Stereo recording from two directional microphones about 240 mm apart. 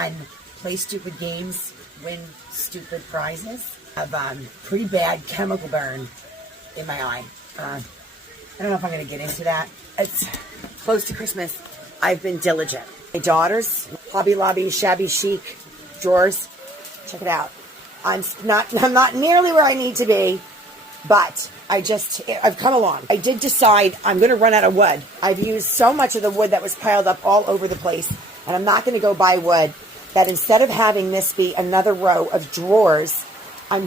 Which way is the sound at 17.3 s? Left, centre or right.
Centre.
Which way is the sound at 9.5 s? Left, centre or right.
Centre.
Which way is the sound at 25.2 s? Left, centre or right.
Centre.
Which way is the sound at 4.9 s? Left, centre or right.
Centre.